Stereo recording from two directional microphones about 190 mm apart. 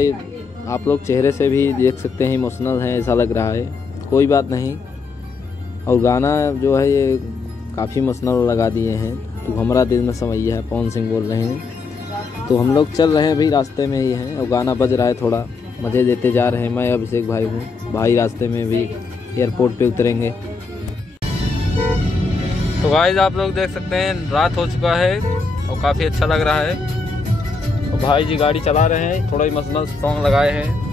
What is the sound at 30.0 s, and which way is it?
Speech, centre (ahead or behind).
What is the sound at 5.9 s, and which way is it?
Speech, 15° left (ahead or behind).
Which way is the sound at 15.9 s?
10° left (ahead or behind).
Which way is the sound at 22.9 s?
Centre (ahead or behind).